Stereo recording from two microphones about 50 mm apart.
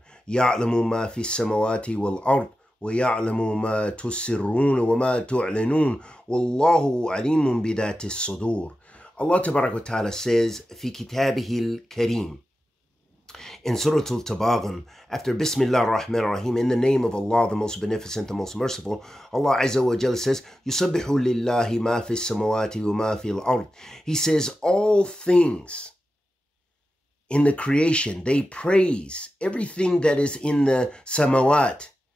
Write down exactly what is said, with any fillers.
يعلم ما في السماوات والأرض ويعلم ما تسرون وما تعلنون والله عليم بذات الصدور. Allah Tabarak wa Ta'ala says في كتابه الكريم in Surah Al-Tabaghan, after Bismillah ar-Rahman ar-Rahim, in the name of Allah, the most beneficent, the most merciful, Allah Azza wa Jalla says, يُسَبِّحُ لِلَّهِ مَا فِي السَّمَوَاتِ وَمَا فِي الْأَرْضِ. He says, all things in the creation, they praise everything that is in the samawat,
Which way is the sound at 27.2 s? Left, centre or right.
Left.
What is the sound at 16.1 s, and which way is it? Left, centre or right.
Speech, centre.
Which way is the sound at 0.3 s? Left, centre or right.
Centre.